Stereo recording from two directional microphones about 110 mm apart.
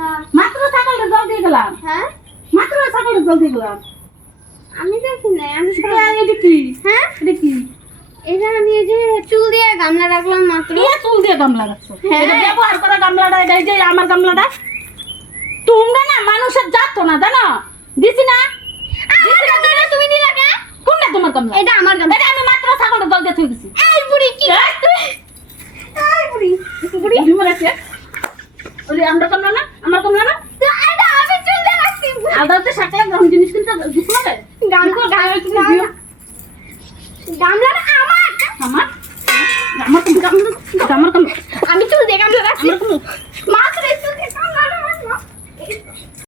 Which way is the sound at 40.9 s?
20° left (ahead or behind).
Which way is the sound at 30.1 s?
30° left (ahead or behind).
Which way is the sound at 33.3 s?
30° left (ahead or behind).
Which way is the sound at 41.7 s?
45° left (ahead or behind).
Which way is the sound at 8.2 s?
35° left (ahead or behind).